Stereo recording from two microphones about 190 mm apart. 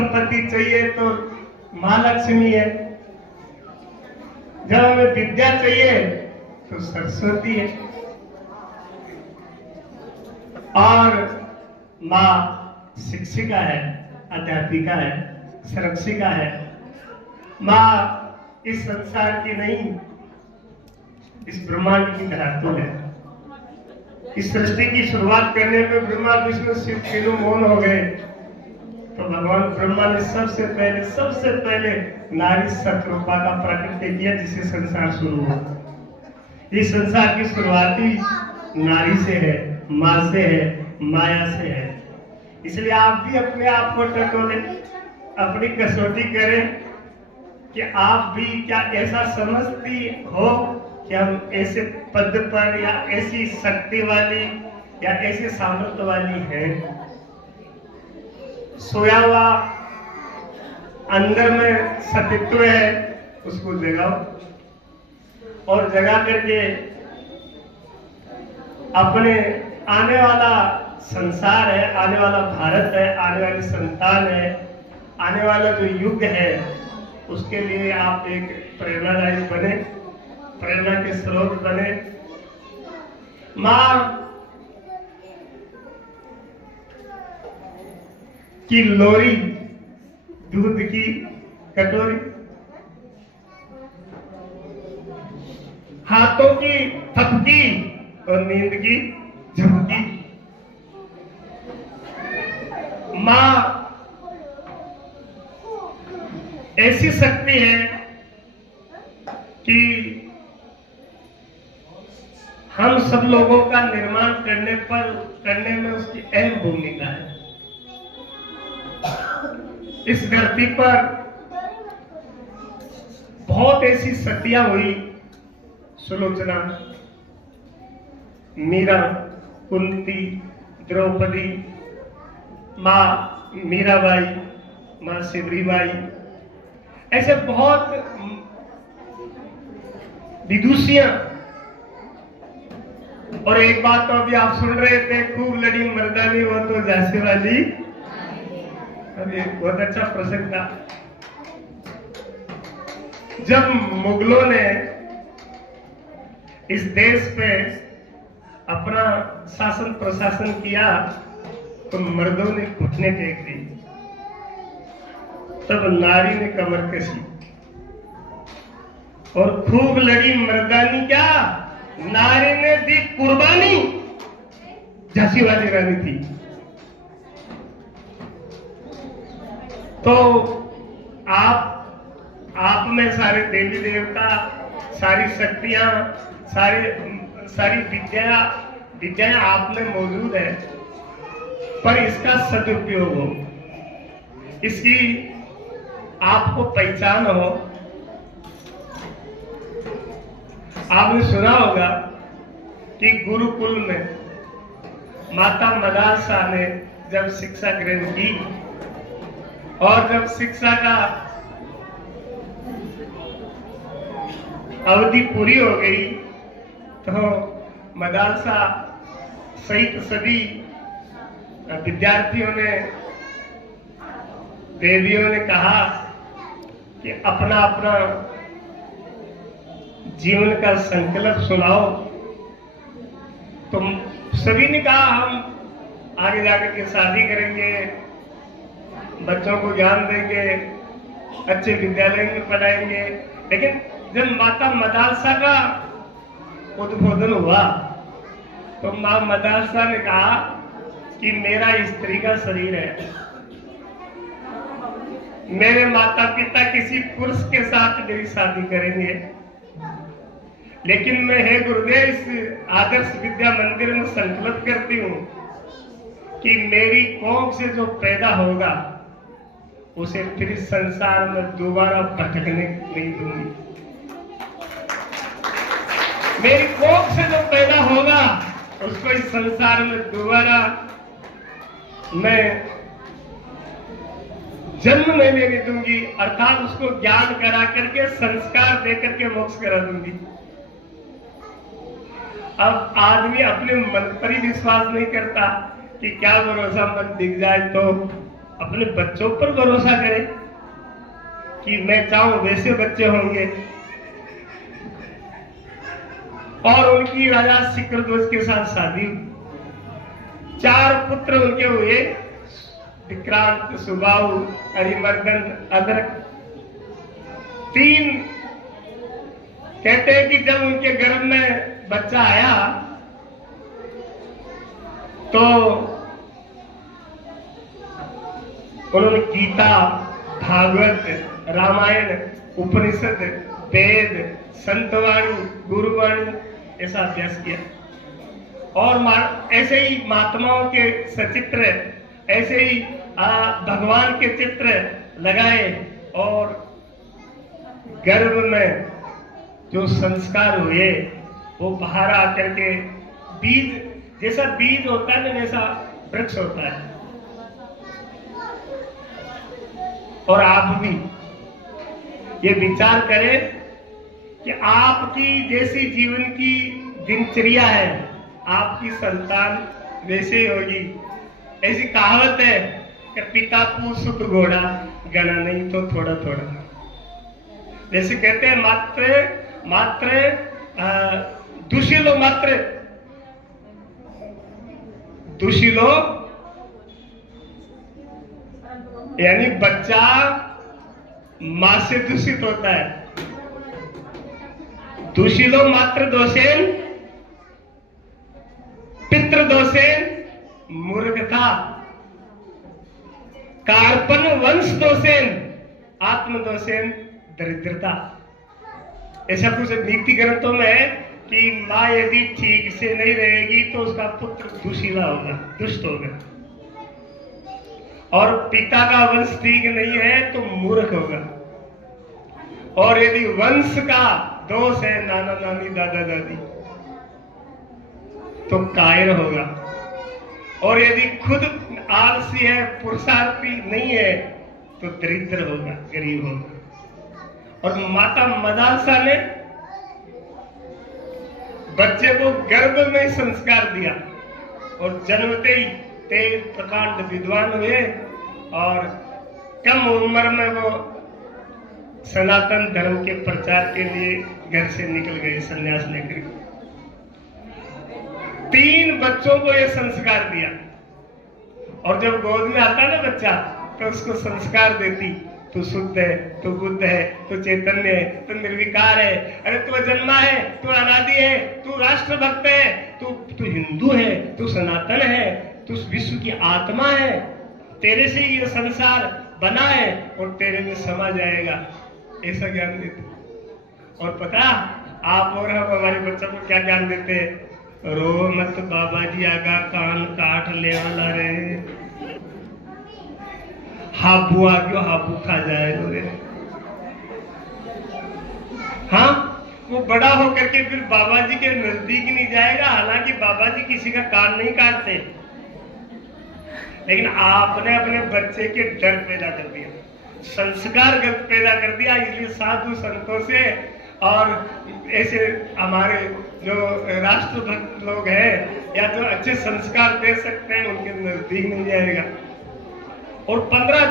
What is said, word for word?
पति चाहिए तो माँ लक्ष्मी है, जब हमें विद्या चाहिए तो सरस्वती है, और माँ शिक्षिका है, अध्यापिका है, संरक्षिका है। माँ इस संसार की नहीं, इस ब्रह्मांड की धरातल है। इस सृष्टि की शुरुआत करने में ब्रह्मा विष्णु शिव तीनों मौन हो गए, तो भगवान ब्रह्मा ने सबसे पहले सबसे पहले नारी सतरूपा का प्राकट्य किया, जिससे संसार शुरू हुआ। इस संसार की शुरुआत ही नारी से है, माँ से है, माया से है। इसलिए आप भी अपने आप को टटोले, अपनी कसौटी करें कि आप भी क्या ऐसा समझती हो कि हम ऐसे पद पर या ऐसी शक्ति वाली या ऐसे सामर्थ्य वाली हैं। सोया हुआ अंदर में सतित्व है, उसको जगाओ, और जगा करके अपने आने वाला संसार है, आने वाला भारत है, आने वाली संतान है, आने वाला जो युग है, उसके लिए आप एक प्रेरणादायी बने, प्रेरणा के स्रोत बने। माँ की लोरी, दूध की कटोरी, हाथों की थपकी और नींद की झपकी। माँ ऐसी शक्ति है कि हम सब लोगों का निर्माण करने पर करने में उसकी अहम भूमिका है। इस धरती पर बहुत ऐसी सतियां हुई, सुलोचना, मीरा, कुंती, द्रौपदी, माँ मीराबाई, माँ सिवरीबाई, ऐसे बहुत विदुषियां। और एक बात तो अभी आप सुन रहे थे, खूब लड़ी मर्दानी वो तो झांसी वाली। अभी बहुत अच्छा प्रसंग था, जब मुगलों ने इस देश पे अपना शासन प्रशासन किया तो मर्दों ने घुटने टेक दी, तब नारी ने कमर कसी और खूब लड़ी मर्दानी। क्या नारी ने दी कुर्बानी, झांसी वाली रानी थी। तो आप आप में सारे देवी देवता, सारी शक्तियां, सारे सारी विद्या विद्याएं आप में मौजूद है, पर इसका सदुपयोग हो, इसकी आपको पहचान हो। आपने सुना होगा कि गुरुकुल में माता मदारसा ने जब शिक्षा ग्रहण की और जब शिक्षा का अवधि पूरी हो गई तो मदारसा सहित सभी विद्यार्थियों ने, देवियों ने कहा कि अपना अपना जीवन का संकल्प सुनाओ। तो सभी ने कहा हम आगे जाकर के शादी करेंगे, बच्चों को ज्ञान देंगे, अच्छे विद्यालय में पढ़ाएंगे। लेकिन जब माता मदारसा का उद्बोधन हुआ तो माँ मदारसा ने कहा कि मेरा स्त्री का शरीर है, मेरे माता पिता किसी पुरुष के साथ मेरी शादी करेंगे, लेकिन मैं हे गुरुदेव इस आदर्श विद्या मंदिर में संकल्प करती हूँ कि मेरी कोख से जो पैदा होगा उसे फिर संसार में दोबारा भटकने नहीं दूंगी। मेरी कोख से जो पैदा होगा उसको इस संसार में दोबारा मैं जन्म नहीं लेने दूंगी, अर्थात उसको ज्ञान करा करके संस्कार दे करके मोक्ष करा दूंगी। अब आदमी अपने मन पर ही विश्वास नहीं करता कि क्या भरोसा मन दिख जाए, तो अपने बच्चों पर भरोसा करे कि मैं चाहूं वैसे बच्चे होंगे, और उनकी राजा शिक्रध्वज के साथ शादी। चार पुत्र उनके हुए, विक्रांत, सुबाहु, अरिमर्दन, अदरक। तीन कहते हैं कि जब उनके गर्भ में बच्चा आया तो उन्होंने गीता, भागवत, रामायण, उपनिषद, वेद, संतवाणी, गुरुवाणी ऐसा अभ्यास किया। और ऐसे ही महात्माओं के सचित्र, ऐसे ही भगवान के चित्र लगाए, और गर्भ में जो संस्कार हुए वो बाहर आकर के बीज, जैसा बीज होता है ना वैसा वृक्ष होता है। और आप भी ये विचार करें कि आपकी जैसी जीवन की दिनचर्या है, आपकी संतान वैसे ही होगी। ऐसी कहावत है कि पिता पूछ सुत घोड़ा, गना नहीं तो थोड़ा थोड़ा। जैसे कहते हैं मात्र मात्र दुशीलो मात्र दुशीलो, यानी बच्चा मां से दूषित होता है। दुशीलो मात्र दोषेन पितृ दोषेन मूर्खता, कार्पण वंश दोषेन आत्मदोषेन दरिद्रता। ऐसा कुछ नीति ग्रंथों में है कि माँ यदि ठीक से नहीं रहेगी तो उसका पुत्र दुशीला होगा, दुष्ट होगा, और पिता का वंश ठीक नहीं है तो मूर्ख होगा। और यदि वंश का दोष है, नाना नानी दादा दादी, तो कायर होगा। और यदि खुद आलसी है, पुरुषार्थी नहीं है, तो दरिद्र होगा, गरीब होगा। और माता मदालसा ने बच्चे को गर्भ में संस्कार दिया और जन्मते ही तेज प्रकांड विद्वान हुए, और कम उम्र में वो सनातन धर्म के प्रचार के लिए घर से निकल गए संन्यास लेकर। तीन बच्चों को ये संस्कार दिया, और जब गोद में आता ना बच्चा तो उसको संस्कार देती, तू शुद्ध है, तू बुद्ध है, तू चैतन्य है, तू निर्विकार है, अरे तू जन्मा है, तू अनादि है, तू राष्ट्रभक्त है, तू तू हिंदू है, तू सनातन है, तू विश्व की आत्मा है, तेरे से ये संसार बना है और तेरे में समा जाएगा, ऐसा ज्ञान देते। और पता आप और हम हमारे बच्चों को क्या ज्ञान देते हैं? रो मत बाबा जी आगा कान काट ले वाला रे, हाबू आ गयो हाबू खा जाए रे। हाँ, वो बड़ा होकर के फिर बाबा जी के नजदीक नहीं जाएगा, हालांकि बाबा जी किसी का कान नहीं काटते, लेकिन आपने अपने बच्चे के डर पैदा कर दिया, संस्कार पैदा कर दिया। इसलिए साधु संतों से और ऐसे हमारे जो राष्ट्रभक्त लोग हैं या जो अच्छे संस्कार दे सकते हैं उनके नजदीक नहीं जाएगा। और पंद्रह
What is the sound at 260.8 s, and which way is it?
Speech, 65° right (ahead or behind).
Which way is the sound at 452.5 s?
65° right (ahead or behind).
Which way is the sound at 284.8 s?
65° right (ahead or behind).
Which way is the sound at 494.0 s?
65° right (ahead or behind).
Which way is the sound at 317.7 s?
65° right (ahead or behind).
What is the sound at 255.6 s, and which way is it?
Speech, 60° right (ahead or behind).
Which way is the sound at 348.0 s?
60° right (ahead or behind).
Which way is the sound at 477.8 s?
65° right (ahead or behind).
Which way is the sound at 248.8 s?
65° right (ahead or behind).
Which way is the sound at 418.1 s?
65° right (ahead or behind).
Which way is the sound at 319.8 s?
65° right (ahead or behind).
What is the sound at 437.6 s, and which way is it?
A man's voice, 65° right (ahead or behind).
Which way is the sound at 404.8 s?
60° right (ahead or behind).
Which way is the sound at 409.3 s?
60° right (ahead or behind).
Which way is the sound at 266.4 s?
65° right (ahead or behind).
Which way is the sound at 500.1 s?
60° right (ahead or behind).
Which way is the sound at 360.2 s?
65° right (ahead or behind).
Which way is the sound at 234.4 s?
65° right (ahead or behind).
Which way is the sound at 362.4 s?
65° right (ahead or behind).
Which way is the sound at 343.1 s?
65° right (ahead or behind).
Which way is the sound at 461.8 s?
65° right (ahead or behind).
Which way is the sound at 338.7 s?
65° right (ahead or behind).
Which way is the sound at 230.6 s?
60° right (ahead or behind).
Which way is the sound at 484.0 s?
65° right (ahead or behind).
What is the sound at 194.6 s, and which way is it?
A man's voice, 65° right (ahead or behind).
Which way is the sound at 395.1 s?
65° right (ahead or behind).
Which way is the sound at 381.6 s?
65° right (ahead or behind).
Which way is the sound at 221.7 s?
65° right (ahead or behind).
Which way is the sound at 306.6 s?
65° right (ahead or behind).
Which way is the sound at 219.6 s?
65° right (ahead or behind).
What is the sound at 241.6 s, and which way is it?
Speech, 65° right (ahead or behind).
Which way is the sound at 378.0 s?
65° right (ahead or behind).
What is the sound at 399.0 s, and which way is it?
Music, 65° right (ahead or behind).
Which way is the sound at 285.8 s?
65° right (ahead or behind).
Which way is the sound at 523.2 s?
65° right (ahead or behind).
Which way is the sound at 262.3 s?
60° right (ahead or behind).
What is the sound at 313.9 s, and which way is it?
A man's voice, 65° right (ahead or behind).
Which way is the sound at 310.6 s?
60° right (ahead or behind).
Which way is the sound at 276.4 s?
65° right (ahead or behind).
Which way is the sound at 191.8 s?
65° right (ahead or behind).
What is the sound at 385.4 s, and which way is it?
A man's voice, 65° right (ahead or behind).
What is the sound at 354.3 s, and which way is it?
A man's voice, 65° right (ahead or behind).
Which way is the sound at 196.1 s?
65° right (ahead or behind).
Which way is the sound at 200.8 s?
65° right (ahead or behind).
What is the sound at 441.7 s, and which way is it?
A man's voice, 60° right (ahead or behind).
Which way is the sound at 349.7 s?
65° right (ahead or behind).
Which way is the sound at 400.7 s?
65° right (ahead or behind).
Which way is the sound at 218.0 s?
60° right (ahead or behind).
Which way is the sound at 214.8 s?
60° right (ahead or behind).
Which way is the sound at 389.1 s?
65° right (ahead or behind).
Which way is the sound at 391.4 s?
65° right (ahead or behind).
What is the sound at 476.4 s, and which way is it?
A man's voice, 65° right (ahead or behind).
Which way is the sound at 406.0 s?
65° right (ahead or behind).